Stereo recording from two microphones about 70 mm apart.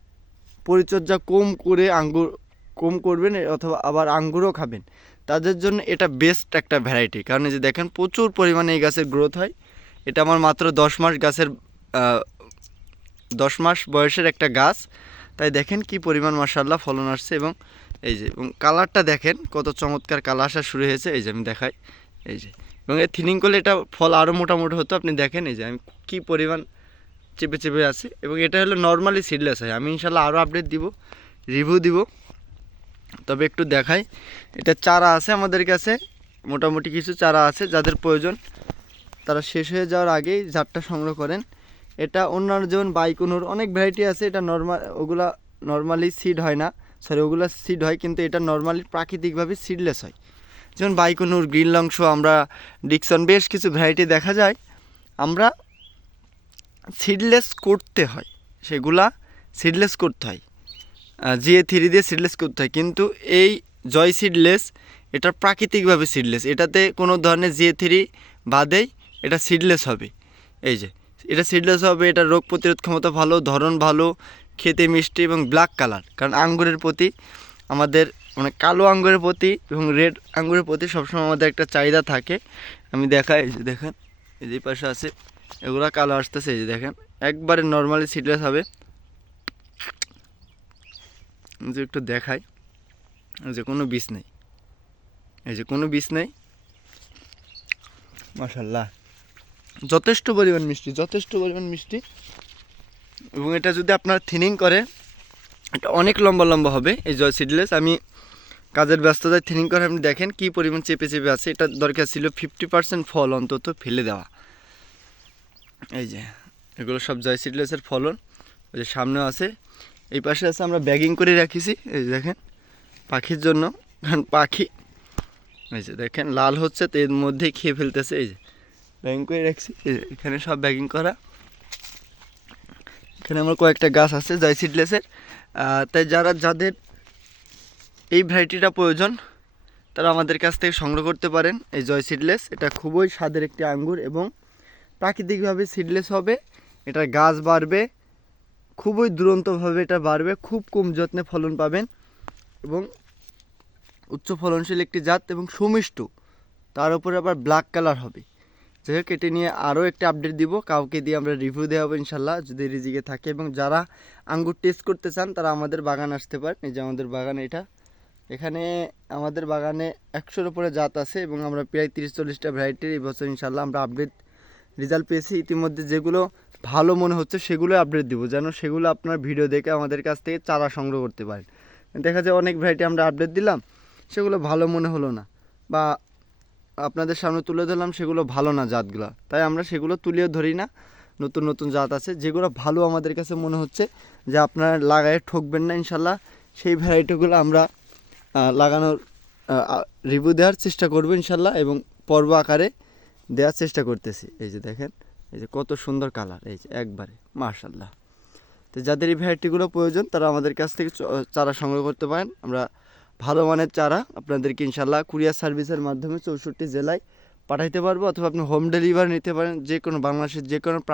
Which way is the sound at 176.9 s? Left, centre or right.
Centre.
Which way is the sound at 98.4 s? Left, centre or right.
Right.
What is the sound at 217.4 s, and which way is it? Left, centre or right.
Speech, right.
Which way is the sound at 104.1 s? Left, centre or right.
Left.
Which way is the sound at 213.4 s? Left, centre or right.
Centre.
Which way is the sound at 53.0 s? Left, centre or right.
Left.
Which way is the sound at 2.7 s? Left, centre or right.
Right.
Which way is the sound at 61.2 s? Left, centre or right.
Left.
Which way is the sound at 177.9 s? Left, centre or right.
Centre.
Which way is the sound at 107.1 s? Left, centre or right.
Left.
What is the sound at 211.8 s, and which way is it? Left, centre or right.
Speech, centre.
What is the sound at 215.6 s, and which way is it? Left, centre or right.
Speech, right.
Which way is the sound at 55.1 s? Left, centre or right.
Left.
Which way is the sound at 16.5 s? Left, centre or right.
Left.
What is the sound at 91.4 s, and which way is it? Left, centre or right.
Speech, left.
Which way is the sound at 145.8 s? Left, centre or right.
Centre.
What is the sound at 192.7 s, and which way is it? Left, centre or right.
Speech, left.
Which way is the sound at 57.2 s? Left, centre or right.
Left.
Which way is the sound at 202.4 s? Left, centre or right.
Left.